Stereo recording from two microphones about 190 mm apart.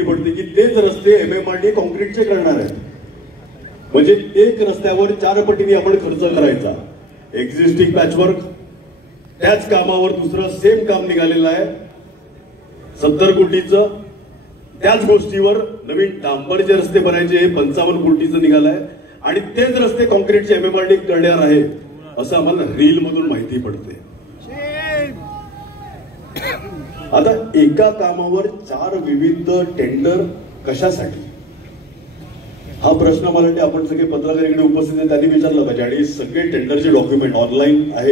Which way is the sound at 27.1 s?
60° left (ahead or behind).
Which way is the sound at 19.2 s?
60° left (ahead or behind).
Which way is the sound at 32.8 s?
60° left (ahead or behind).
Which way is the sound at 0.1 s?
55° left (ahead or behind).